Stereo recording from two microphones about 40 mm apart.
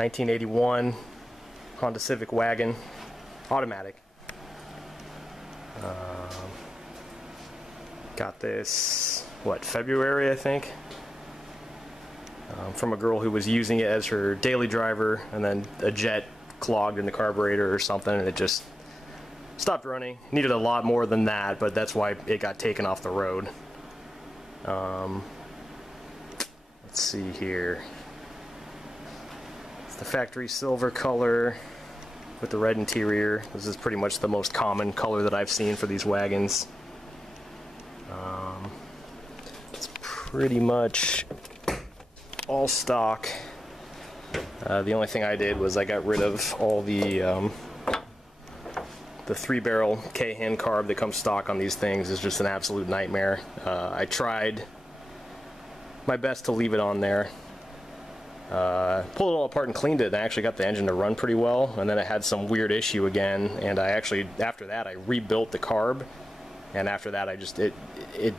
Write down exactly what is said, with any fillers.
nineteen eighty-one Honda Civic wagon, automatic. Um, got this, what, February I think, um, from a girl who was using it as her daily driver, and then a jet clogged in the carburetor or something, and it just stopped running. Needed a lot more than that, but that's why it got taken off the road. Um, let's see here. It's the factory silver color with the red interior. This is pretty much the most common color that I've seen for these wagons. Um, it's pretty much all stock. Uh, the only thing I did was I got rid of all the um, the three barrel K-Hen carb that comes stock on these things. Is just an absolute nightmare. Uh, I tried my best to leave it on there. Uh, pulled it all apart and cleaned it, and I actually got the engine to run pretty well, and then it had some weird issue again, and I actually, after that, I rebuilt the carb, and after that I just, it, it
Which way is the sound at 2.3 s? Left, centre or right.
Left.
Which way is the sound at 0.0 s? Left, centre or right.
Centre.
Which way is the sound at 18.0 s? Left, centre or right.
Left.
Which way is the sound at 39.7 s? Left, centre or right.
Centre.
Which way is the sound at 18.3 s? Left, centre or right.
Centre.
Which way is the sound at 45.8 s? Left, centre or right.
Centre.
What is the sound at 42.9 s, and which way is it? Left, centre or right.
Speech, centre.